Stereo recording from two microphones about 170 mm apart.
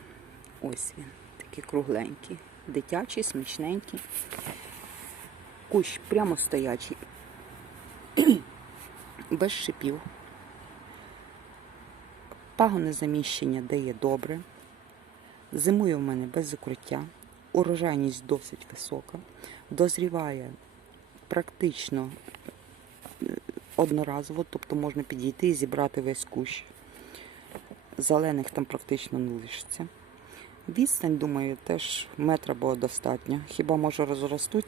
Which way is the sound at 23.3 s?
25° right (ahead or behind).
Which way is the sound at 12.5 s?
20° right (ahead or behind).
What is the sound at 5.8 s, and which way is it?
Speech, 10° right (ahead or behind).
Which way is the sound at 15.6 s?
30° right (ahead or behind).